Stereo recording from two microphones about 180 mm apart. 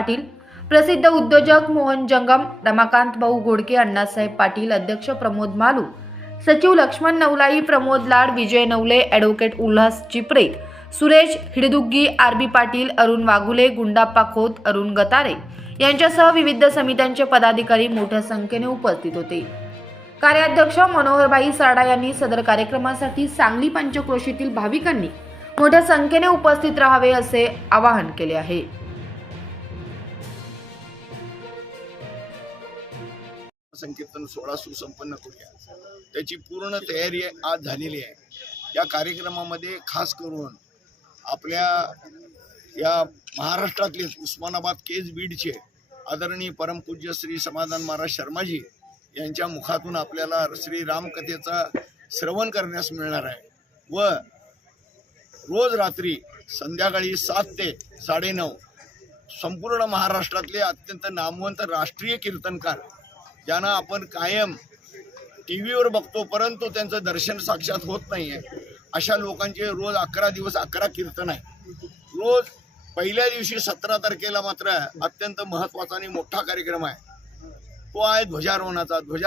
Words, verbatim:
पाटील, प्रसिद्ध उद्योजक मोहन जंगम, रमाकांत भाऊ गोडके, अण्णासाहेब पाटील, अध्यक्ष प्रमोद मालू, सचिव लक्ष्मण नवलाई, प्रमोद लाड, विजय Navale, advocate Ulhas Chipre, Suresh हिडदुग्गी, R B Patil, Arun Waghule, Gundappa Khot, Arun गतारे यांच्यासह विविध समित्यांचे पदाधिकारी मोठ्या संख्येने उपस्थित होते. कार्याध्यक्ष मनोहरभाई सारडा यांनी सदर कार्यक्रमासाठी सांगली पंचक्रोशीतील भाविकांनी मोठ्या संख्येने उपस्थित राहावे असे आवाहन केले आहे. संकीर्तन सोहळा सुसंपन्न करूया, त्याची पूर्ण तयारी आज झालेली आहे. या कार्यक्रमामध्ये खास करून आपल्या या महाराष्ट्रातले उस्मानाबाद केज बीडचे आदरणीय परमपूज्य श्री समाधान महाराज शर्माजी यांच्या मुखातून आपल्याला श्री रामकथेचा श्रवण करण्यास मिळणार आहे व रोज रात्री संध्याकाळी सात ते साडेनऊ संपूर्ण महाराष्ट्रातले अत्यंत नामवंत राष्ट्रीय कीर्तनकार ज्यांना आपण कायम टी व्हीवर बघतो परंतु त्यांचं दर्शन साक्षात होत नाही आहे, अशा लोकांचे रोज अकरा दिवस अकरा कीर्तन आहे. रोज पहिल्या दिवशी सतरा तारखेला मात्र अत्यंत महत्त्वाचा आणि मोठा कार्यक्रम आहे, तो आहे ध्वजारोहणाचा. ध्वजा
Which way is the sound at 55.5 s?
10° right (ahead or behind).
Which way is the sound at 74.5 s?
10° right (ahead or behind).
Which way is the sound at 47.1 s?
35° right (ahead or behind).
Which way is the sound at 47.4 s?
10° right (ahead or behind).